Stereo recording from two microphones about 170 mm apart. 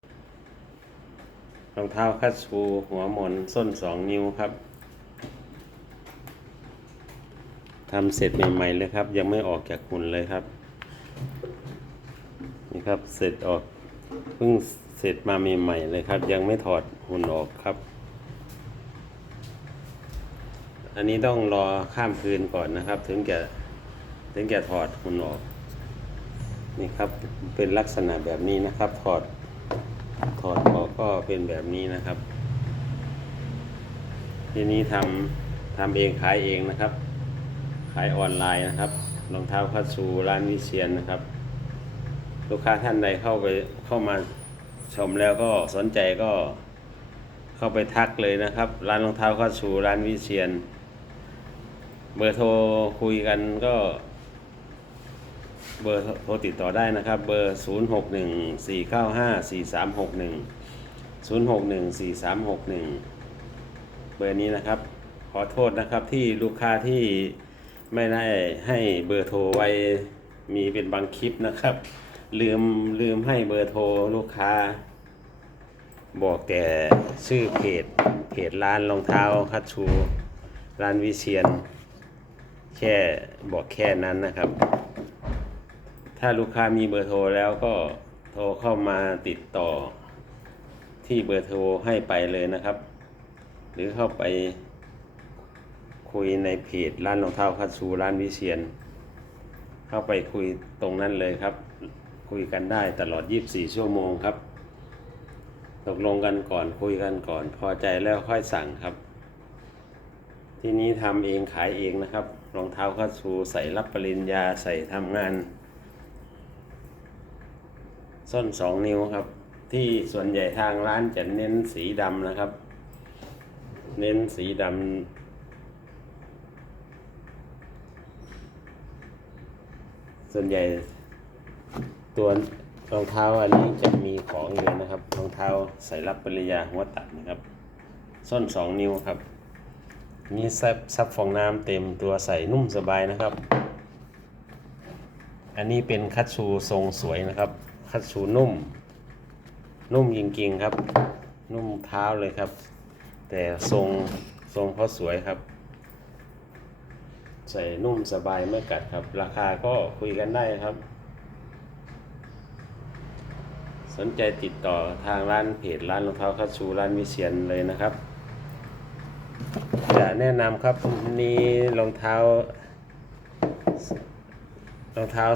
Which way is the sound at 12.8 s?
10° right (ahead or behind).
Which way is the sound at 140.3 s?
5° right (ahead or behind).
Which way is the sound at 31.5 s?
5° right (ahead or behind).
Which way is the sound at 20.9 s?
Centre (ahead or behind).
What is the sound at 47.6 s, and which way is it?
Speech, centre (ahead or behind).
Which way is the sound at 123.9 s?
20° left (ahead or behind).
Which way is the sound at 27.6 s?
15° right (ahead or behind).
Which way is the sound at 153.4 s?
5° right (ahead or behind).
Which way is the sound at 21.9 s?
5° right (ahead or behind).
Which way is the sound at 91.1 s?
10° left (ahead or behind).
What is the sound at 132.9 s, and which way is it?
Speech, 25° right (ahead or behind).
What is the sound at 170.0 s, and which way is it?
Speech, 10° right (ahead or behind).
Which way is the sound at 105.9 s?
25° left (ahead or behind).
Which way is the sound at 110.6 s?
20° left (ahead or behind).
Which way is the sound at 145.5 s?
5° right (ahead or behind).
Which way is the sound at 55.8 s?
10° left (ahead or behind).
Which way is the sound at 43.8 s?
10° left (ahead or behind).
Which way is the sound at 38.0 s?
15° left (ahead or behind).